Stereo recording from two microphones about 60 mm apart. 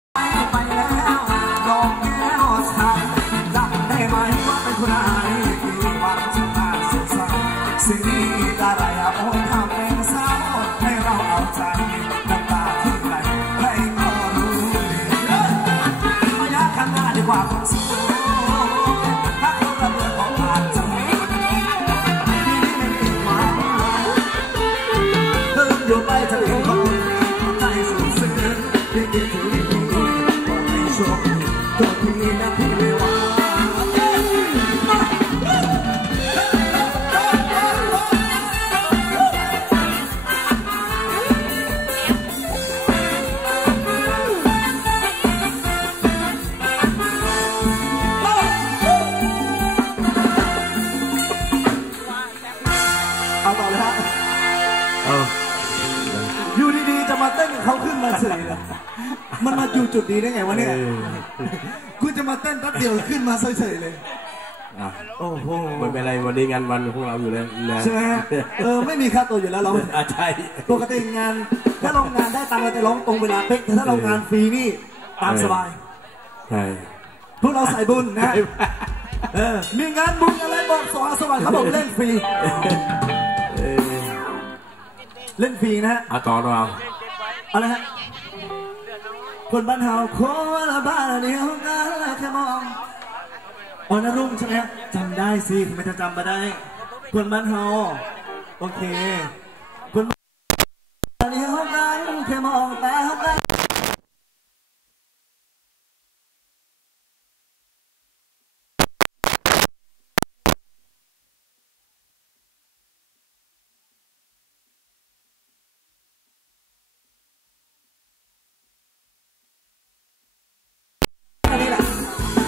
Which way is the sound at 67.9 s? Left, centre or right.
Left.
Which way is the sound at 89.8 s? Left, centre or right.
Left.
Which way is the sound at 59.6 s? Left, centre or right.
Left.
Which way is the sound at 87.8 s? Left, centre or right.
Right.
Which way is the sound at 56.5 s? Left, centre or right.
Left.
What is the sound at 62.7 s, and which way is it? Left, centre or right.
A man's voice, left.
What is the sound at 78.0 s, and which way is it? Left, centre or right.
A woman's voice, left.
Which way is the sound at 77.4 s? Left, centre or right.
Left.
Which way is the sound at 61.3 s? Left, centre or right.
Left.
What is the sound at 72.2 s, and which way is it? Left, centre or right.
A woman's voice, left.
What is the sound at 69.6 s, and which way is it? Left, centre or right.
A woman's voice, centre.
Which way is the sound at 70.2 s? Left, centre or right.
Left.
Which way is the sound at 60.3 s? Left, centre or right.
Left.